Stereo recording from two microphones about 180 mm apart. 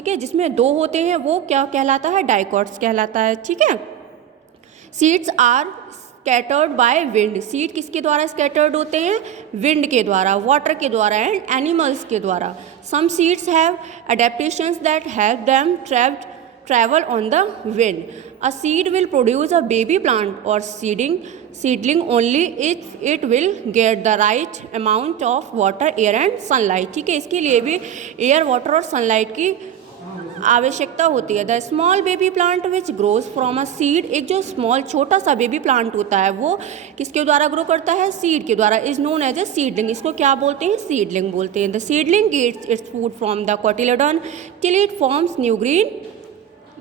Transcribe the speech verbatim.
ठीक है, जिसमें दो होते हैं वो क्या कहलाता है, डाइकॉट्स कहलाता है। ठीक है, seeds are scattered by wind, seed किसके द्वारा स्कैटर्ड होते हैं, विंड के द्वारा, वाटर के द्वारा एंड एनिमल्स के द्वारा। सम seeds have adaptations that help them travel travel on the wind. A seed will produce a baby plant or seeding seedling only if it will get the right amount of water, air and sunlight. ठीक है, इसके लिए भी air, water और sunlight की आवश्यकता होती है। The small baby plant which grows from a seed, एक जो स्मॉल छोटा सा बेबी प्लांट होता है वो किसके द्वारा ग्रो करता है, सीड के द्वारा, is known as a seedling, इसको क्या बोलते हैं, सीडलिंग बोलते हैं। The seedling gets its food from the cotyledon till it forms new green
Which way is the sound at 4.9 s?
40° right (ahead or behind).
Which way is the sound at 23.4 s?
40° right (ahead or behind).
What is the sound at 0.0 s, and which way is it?
A woman's voice, 40° right (ahead or behind).